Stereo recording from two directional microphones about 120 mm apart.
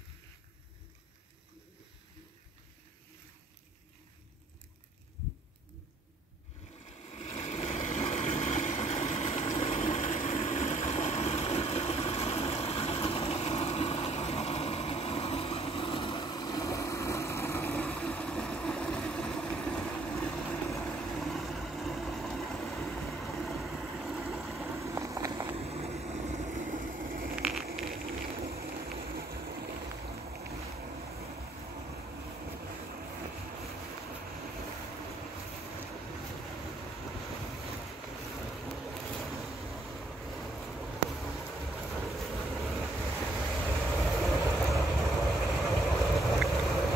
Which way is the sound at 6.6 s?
60° left (ahead or behind).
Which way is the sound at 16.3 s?
30° left (ahead or behind).